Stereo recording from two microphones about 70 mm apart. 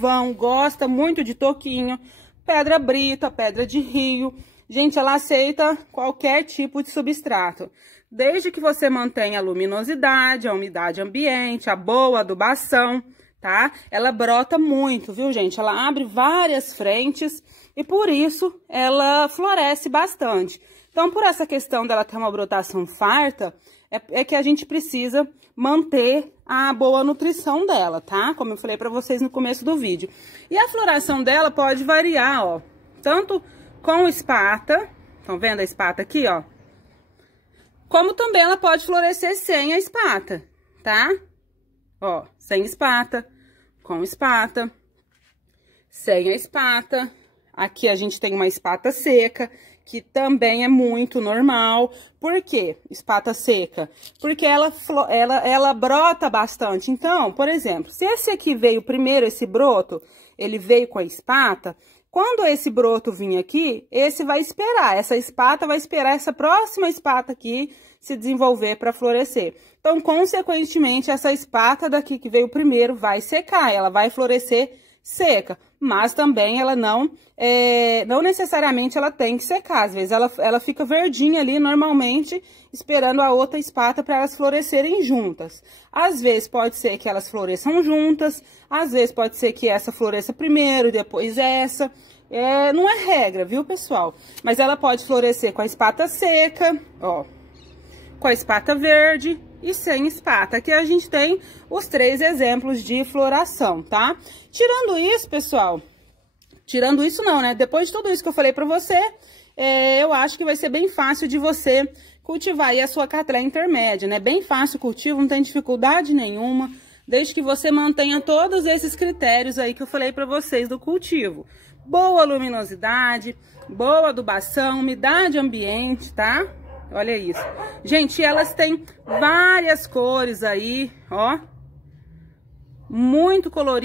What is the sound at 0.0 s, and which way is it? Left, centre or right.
A woman's voice, right.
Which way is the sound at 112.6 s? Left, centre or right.
Right.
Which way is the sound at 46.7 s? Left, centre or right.
Right.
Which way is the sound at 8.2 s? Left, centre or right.
Right.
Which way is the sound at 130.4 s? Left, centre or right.
Right.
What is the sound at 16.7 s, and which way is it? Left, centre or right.
A woman's voice, right.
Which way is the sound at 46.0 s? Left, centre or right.
Right.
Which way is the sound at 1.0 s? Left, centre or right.
Right.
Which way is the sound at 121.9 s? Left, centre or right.
Right.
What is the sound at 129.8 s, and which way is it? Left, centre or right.
A woman's voice, right.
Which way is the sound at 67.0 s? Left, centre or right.
Right.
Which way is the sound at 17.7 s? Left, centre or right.
Right.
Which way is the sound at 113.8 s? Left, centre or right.
Right.